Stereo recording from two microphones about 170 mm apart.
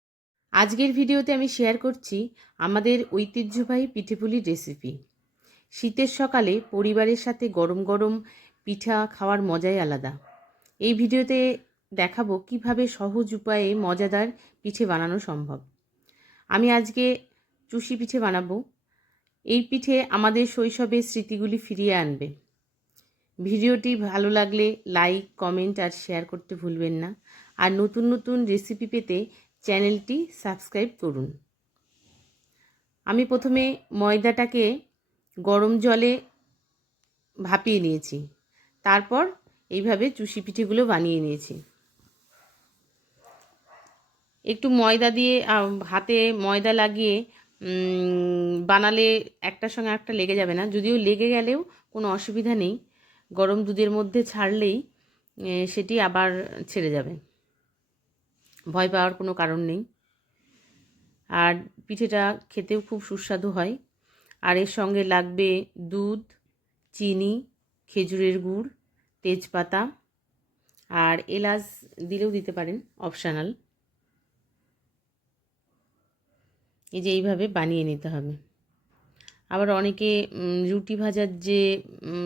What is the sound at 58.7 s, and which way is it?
A woman's voice, 5° right (ahead or behind).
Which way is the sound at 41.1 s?
10° right (ahead or behind).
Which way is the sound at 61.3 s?
10° right (ahead or behind).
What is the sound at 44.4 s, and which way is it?
A woman's voice, 5° right (ahead or behind).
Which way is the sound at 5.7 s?
15° right (ahead or behind).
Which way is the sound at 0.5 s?
25° right (ahead or behind).